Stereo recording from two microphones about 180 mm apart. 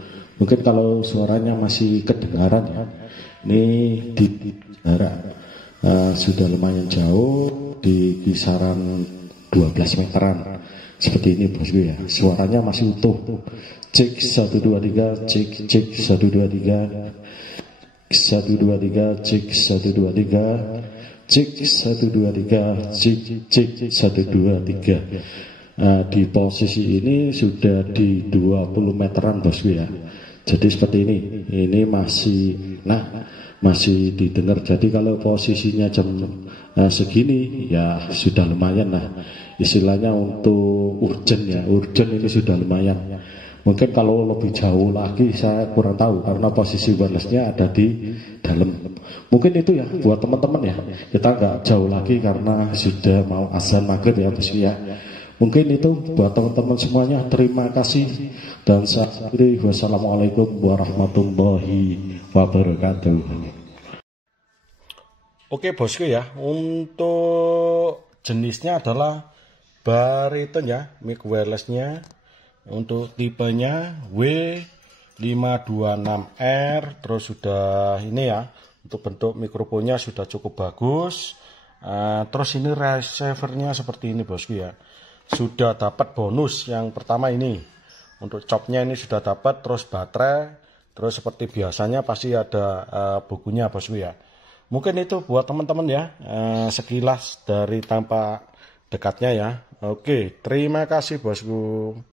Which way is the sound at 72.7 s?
35° right (ahead or behind).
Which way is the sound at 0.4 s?
50° left (ahead or behind).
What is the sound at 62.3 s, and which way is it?
A man's voice, 40° left (ahead or behind).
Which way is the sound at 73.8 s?
30° right (ahead or behind).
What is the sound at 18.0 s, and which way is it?
Mantra, 50° left (ahead or behind).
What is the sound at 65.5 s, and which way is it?
Speech, centre (ahead or behind).